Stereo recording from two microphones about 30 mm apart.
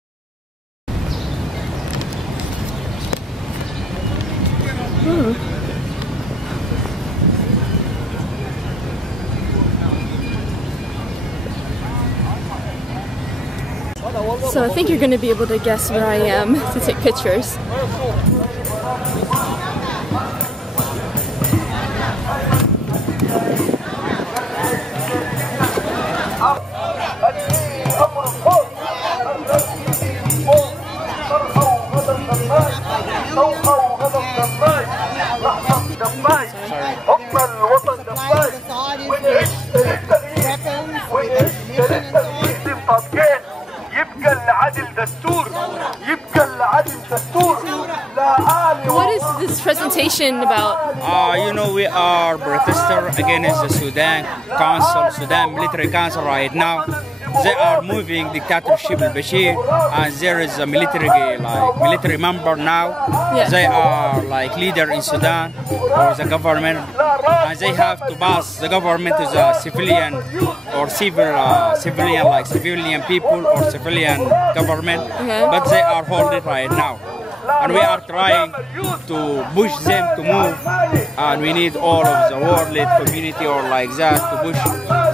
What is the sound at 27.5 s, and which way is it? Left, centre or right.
Music, centre.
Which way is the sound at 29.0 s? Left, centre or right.
Centre.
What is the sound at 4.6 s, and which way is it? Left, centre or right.
Music, centre.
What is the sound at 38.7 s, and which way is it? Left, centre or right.
Music, right.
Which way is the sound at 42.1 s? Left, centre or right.
Left.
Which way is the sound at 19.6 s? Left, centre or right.
Left.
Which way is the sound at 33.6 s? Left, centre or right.
Centre.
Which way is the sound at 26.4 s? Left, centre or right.
Centre.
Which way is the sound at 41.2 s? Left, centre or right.
Centre.